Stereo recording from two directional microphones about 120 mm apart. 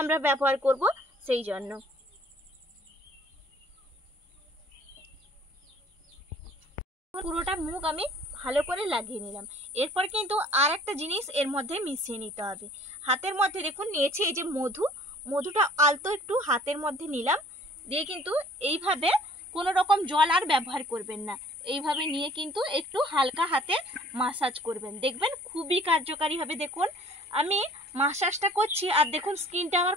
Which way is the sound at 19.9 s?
40° right (ahead or behind).